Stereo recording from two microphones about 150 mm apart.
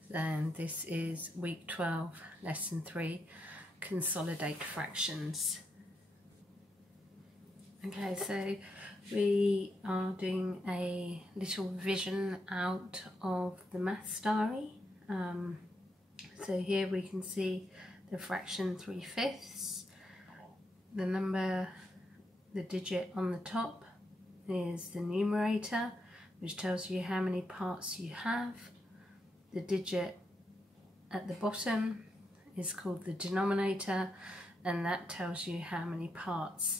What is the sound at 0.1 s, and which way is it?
Speech, 10° right (ahead or behind).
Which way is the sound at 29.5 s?
5° right (ahead or behind).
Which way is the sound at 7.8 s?
Centre (ahead or behind).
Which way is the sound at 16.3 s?
5° right (ahead or behind).